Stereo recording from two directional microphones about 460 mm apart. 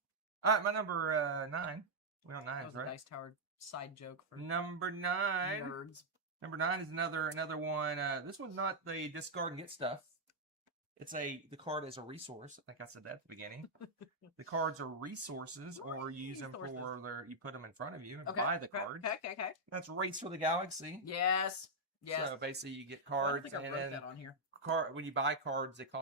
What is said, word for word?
All right, my number uh, nine. We don't nines, that was right? A Dice Tower side joke for number nine. Nerds. Number nine is another another one. Uh, this one's not the discard and get stuff. It's a the card is a resource. I think I said that at the beginning. The cards are resources, or you use them for their. You put them in front of you and okay. buy the cards. Okay, okay, okay. That's Race for the Galaxy. Yes, yes. So basically, you get cards, well, I think and I wrote then that on here. Card when you buy cards, they cost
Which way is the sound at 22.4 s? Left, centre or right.
Right.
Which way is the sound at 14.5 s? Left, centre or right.
Right.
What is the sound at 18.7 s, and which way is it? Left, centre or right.
Speech, left.